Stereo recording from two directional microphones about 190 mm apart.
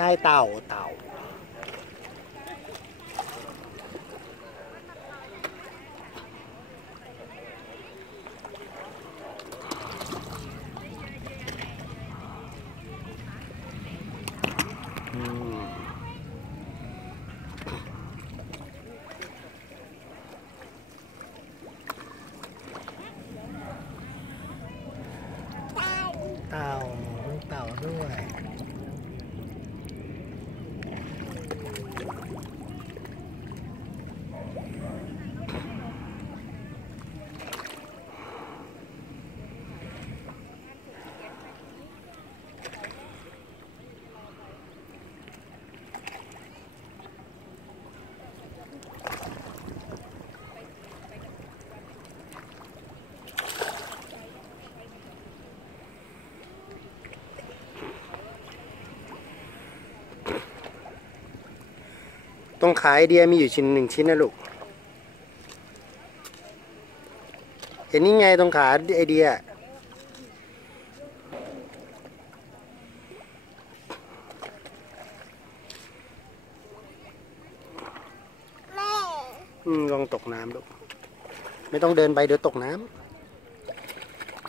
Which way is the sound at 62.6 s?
15° left (ahead or behind).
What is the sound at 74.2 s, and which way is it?
Boat, 15° right (ahead or behind).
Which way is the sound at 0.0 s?
35° left (ahead or behind).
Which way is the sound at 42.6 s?
40° right (ahead or behind).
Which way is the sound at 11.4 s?
40° right (ahead or behind).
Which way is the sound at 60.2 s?
15° left (ahead or behind).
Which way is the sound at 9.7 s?
20° right (ahead or behind).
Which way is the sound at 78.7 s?
5° left (ahead or behind).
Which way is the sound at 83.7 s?
55° right (ahead or behind).